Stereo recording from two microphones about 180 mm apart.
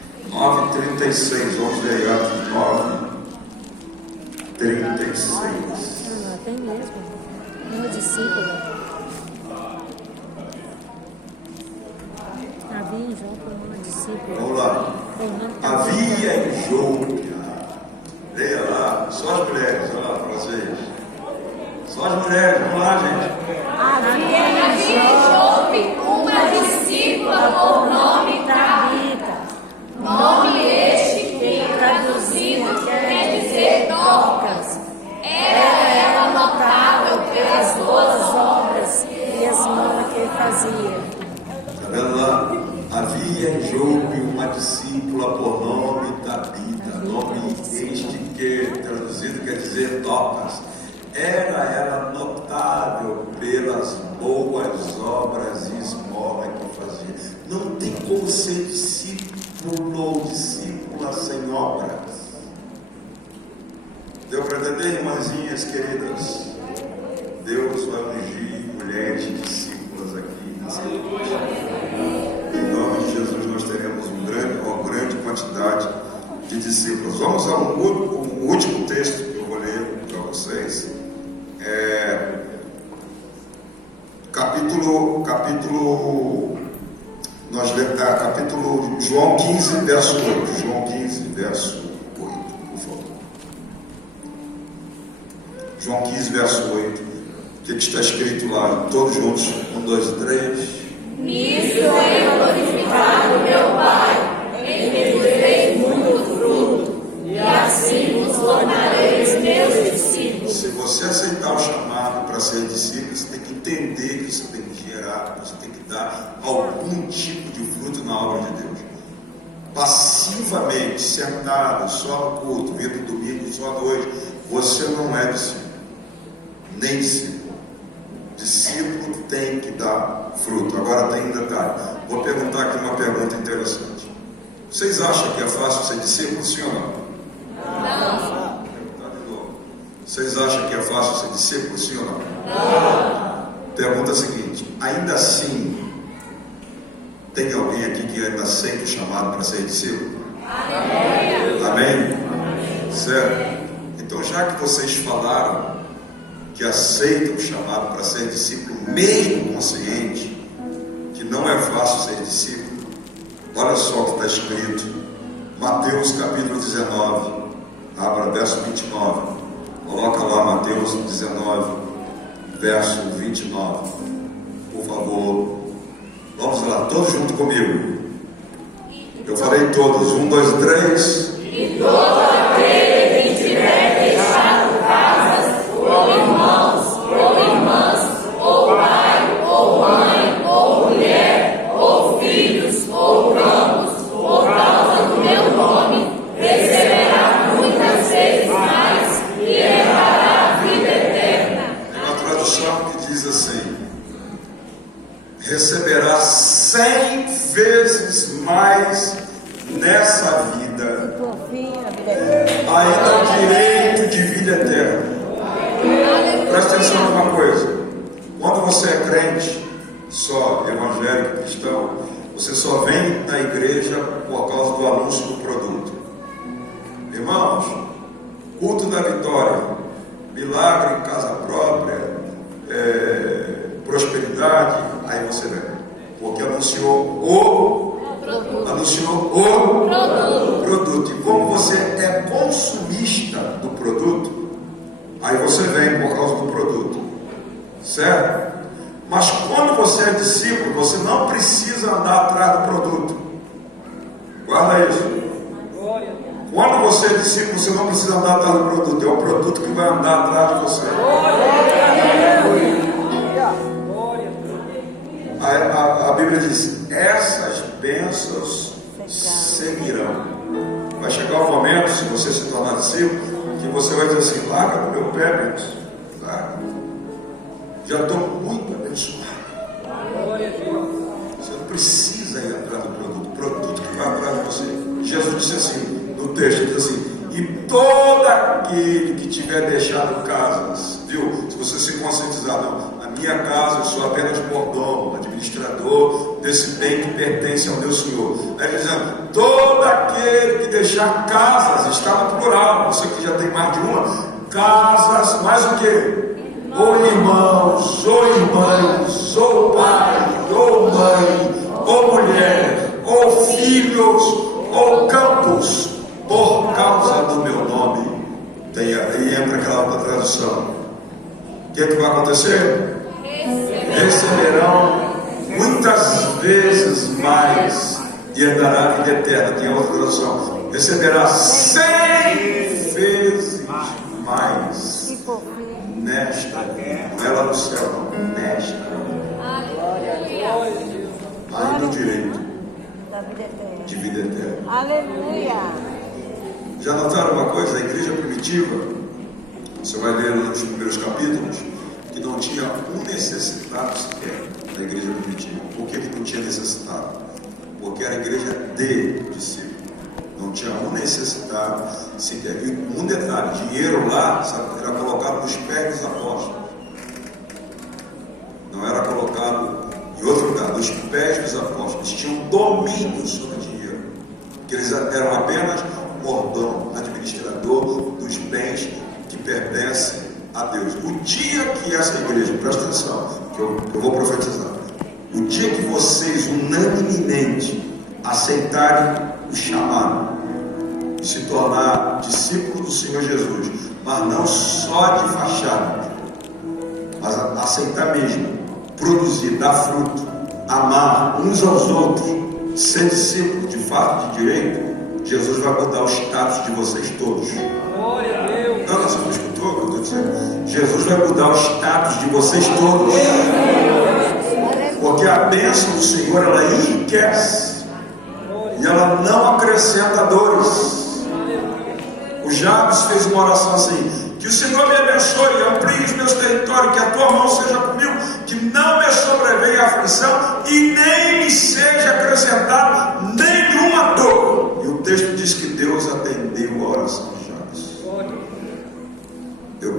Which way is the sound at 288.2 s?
25° right (ahead or behind).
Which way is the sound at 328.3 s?
20° right (ahead or behind).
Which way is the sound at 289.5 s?
25° right (ahead or behind).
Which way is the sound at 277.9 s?
25° right (ahead or behind).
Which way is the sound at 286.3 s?
25° right (ahead or behind).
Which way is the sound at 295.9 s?
25° right (ahead or behind).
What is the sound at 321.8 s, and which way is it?
A man's voice, 20° right (ahead or behind).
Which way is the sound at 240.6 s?
25° right (ahead or behind).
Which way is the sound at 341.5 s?
20° right (ahead or behind).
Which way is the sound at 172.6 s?
25° right (ahead or behind).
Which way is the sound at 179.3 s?
25° right (ahead or behind).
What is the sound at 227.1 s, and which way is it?
Speech, 25° right (ahead or behind).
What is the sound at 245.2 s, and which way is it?
A man's voice, 25° right (ahead or behind).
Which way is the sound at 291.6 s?
25° right (ahead or behind).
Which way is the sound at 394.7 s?
20° right (ahead or behind).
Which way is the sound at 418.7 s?
20° right (ahead or behind).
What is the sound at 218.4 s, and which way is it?
A man's voice, 25° right (ahead or behind).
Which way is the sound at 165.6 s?
25° right (ahead or behind).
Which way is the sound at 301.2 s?
25° right (ahead or behind).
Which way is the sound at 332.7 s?
20° right (ahead or behind).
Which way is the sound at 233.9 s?
25° right (ahead or behind).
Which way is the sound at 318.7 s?
20° right (ahead or behind).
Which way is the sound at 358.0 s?
20° right (ahead or behind).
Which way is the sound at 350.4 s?
20° right (ahead or behind).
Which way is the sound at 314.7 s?
20° right (ahead or behind).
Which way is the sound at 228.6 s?
25° right (ahead or behind).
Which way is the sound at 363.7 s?
20° right (ahead or behind).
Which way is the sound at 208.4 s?
25° right (ahead or behind).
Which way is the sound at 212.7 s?
25° right (ahead or behind).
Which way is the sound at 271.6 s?
25° right (ahead or behind).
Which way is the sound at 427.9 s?
20° right (ahead or behind).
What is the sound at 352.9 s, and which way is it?
A man's voice, 20° right (ahead or behind).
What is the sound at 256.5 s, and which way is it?
A man's voice, 25° right (ahead or behind).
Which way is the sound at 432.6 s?
20° right (ahead or behind).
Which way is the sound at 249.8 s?
25° right (ahead or behind).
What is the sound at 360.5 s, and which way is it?
A man's voice, 20° right (ahead or behind).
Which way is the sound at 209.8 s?
25° right (ahead or behind).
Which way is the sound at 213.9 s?
25° right (ahead or behind).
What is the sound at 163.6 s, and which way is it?
A man's voice, 25° right (ahead or behind).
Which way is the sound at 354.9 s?
25° right (ahead or behind).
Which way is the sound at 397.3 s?
20° right (ahead or behind).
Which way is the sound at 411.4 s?
20° right (ahead or behind).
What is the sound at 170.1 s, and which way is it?
A man's voice, 25° right (ahead or behind).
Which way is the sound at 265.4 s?
25° right (ahead or behind).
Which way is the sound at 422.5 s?
20° right (ahead or behind).